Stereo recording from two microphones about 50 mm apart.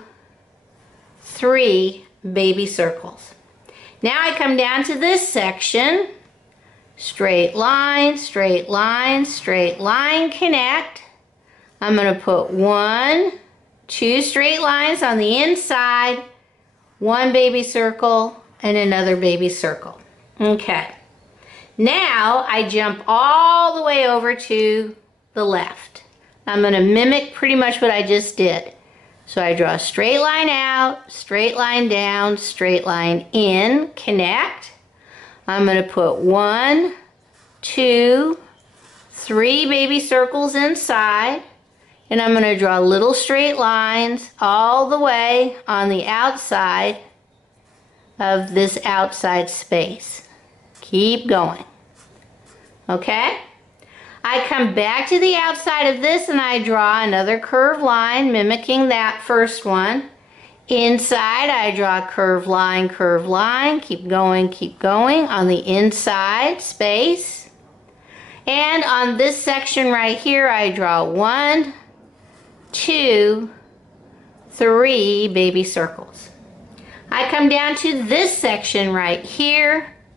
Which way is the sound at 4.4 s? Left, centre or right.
Left.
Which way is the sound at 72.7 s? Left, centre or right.
Left.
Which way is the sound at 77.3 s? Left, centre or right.
Left.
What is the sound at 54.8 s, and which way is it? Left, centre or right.
Speech, left.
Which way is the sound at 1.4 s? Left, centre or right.
Centre.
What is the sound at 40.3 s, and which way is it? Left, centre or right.
Speech, left.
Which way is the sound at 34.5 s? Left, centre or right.
Left.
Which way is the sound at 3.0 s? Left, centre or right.
Left.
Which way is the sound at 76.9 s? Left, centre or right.
Centre.